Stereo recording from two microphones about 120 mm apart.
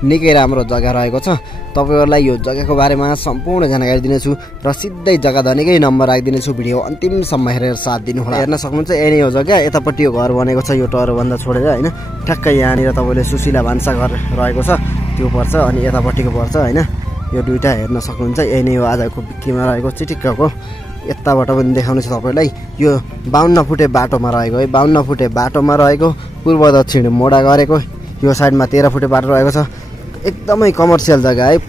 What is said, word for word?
निकै राम्रो जग्गा रहेको छ। तपाईहरुलाई यो जग्गाको बारेमा सम्पूर्ण जानकारी दिनेछु र सिधै जग्गा धनीकै नम्बर राखिदिनेछु। भिडियो अन्तिमसम्म हेरेर साथ दिनु होला। हेर्न सक्नुहुन्छ यही नै हो जग्गा। यतापट्टि यो घर बनेको छ यो टहर भन्दा छोडेर हैन। ठ्याक्कै यहाँनिर तपाईले सुशीला भान्सा घर रहेको छ त्यो पर्छ अनि यतापट्टिको पर्छ हैन। यो दुईटा हेर्न सक्नुहुन्छ यही नै हो आजको बिक्रीमा रहेको चिटिक्कको। यताबाट पनि देखाउने छ तपाईलाई। यो बाउन्न फुटे बाटोमा रहेको है। बाउन्न फुटे बाटोमा रहेको पूर्व दक्षिण मोडा गरेको। यो साइडमा तेह्र फुटे बाटो रहेको छ। एकदमै कमर्सियल जग्गा है।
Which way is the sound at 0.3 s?
45° left (ahead or behind).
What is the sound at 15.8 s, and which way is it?
A man's voice, 15° left (ahead or behind).